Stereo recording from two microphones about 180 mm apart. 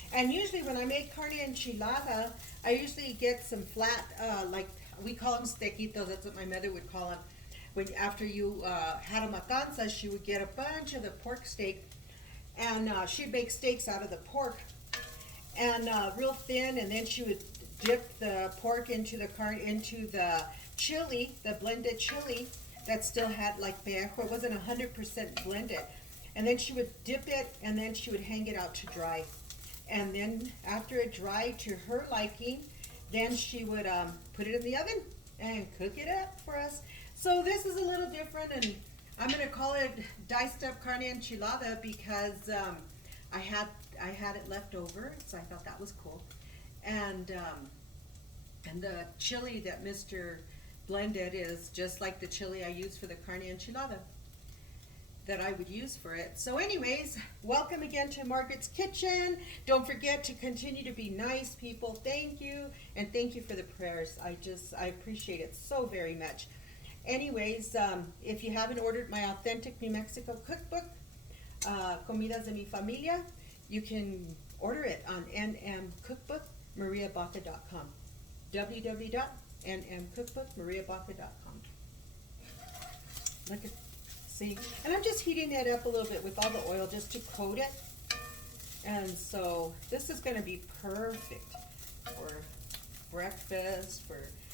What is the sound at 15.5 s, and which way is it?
Speech, 50° left (ahead or behind).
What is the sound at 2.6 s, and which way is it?
Speech, 55° left (ahead or behind).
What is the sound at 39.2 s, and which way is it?
A woman's voice, 55° left (ahead or behind).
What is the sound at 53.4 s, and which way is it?
Speech, 55° left (ahead or behind).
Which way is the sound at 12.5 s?
55° left (ahead or behind).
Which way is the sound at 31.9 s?
30° left (ahead or behind).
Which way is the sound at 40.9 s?
60° left (ahead or behind).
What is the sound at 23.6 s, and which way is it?
A woman's voice, 55° left (ahead or behind).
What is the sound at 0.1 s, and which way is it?
Speech, 45° left (ahead or behind).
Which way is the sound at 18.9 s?
50° left (ahead or behind).